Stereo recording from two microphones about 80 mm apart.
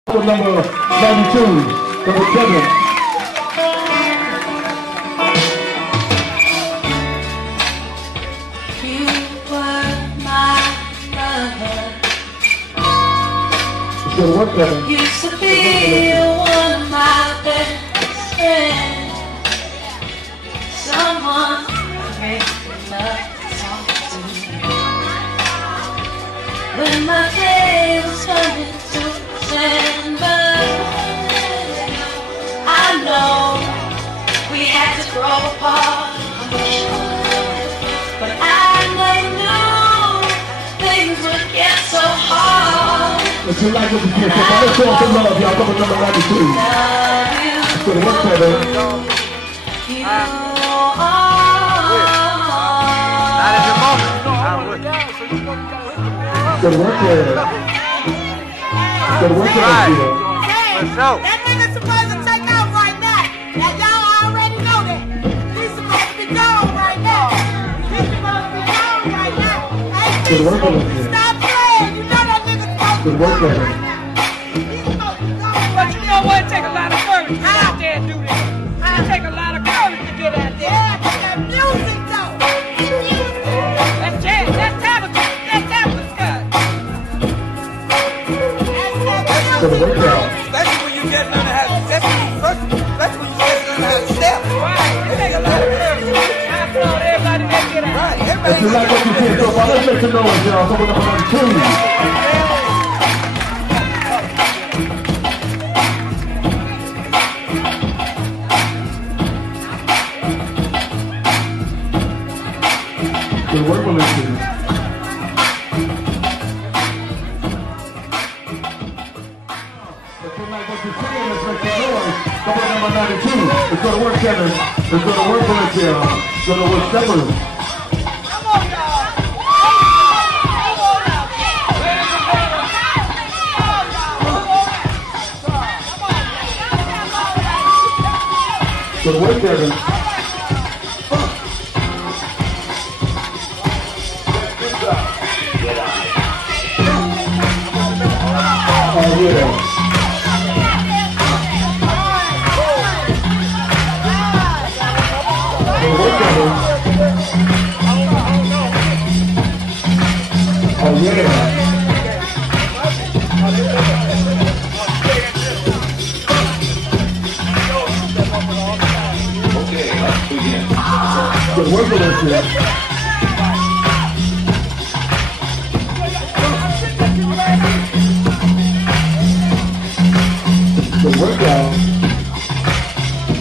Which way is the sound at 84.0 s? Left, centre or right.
Centre.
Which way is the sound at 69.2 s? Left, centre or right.
Left.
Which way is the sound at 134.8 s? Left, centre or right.
Centre.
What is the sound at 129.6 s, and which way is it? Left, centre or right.
Crowd, centre.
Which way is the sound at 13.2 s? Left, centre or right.
Centre.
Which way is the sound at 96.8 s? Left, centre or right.
Centre.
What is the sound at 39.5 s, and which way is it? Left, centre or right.
Music, centre.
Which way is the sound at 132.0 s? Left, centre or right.
Centre.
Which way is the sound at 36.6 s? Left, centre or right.
Centre.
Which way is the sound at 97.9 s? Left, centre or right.
Left.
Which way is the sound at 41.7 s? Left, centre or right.
Centre.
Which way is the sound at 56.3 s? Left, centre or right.
Centre.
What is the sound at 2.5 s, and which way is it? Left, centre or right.
Speech, centre.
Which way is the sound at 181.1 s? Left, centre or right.
Centre.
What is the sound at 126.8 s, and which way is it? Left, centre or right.
Speech, centre.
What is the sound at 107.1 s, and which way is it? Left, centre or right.
Music, centre.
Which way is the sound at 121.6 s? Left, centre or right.
Centre.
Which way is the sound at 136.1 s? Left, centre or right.
Centre.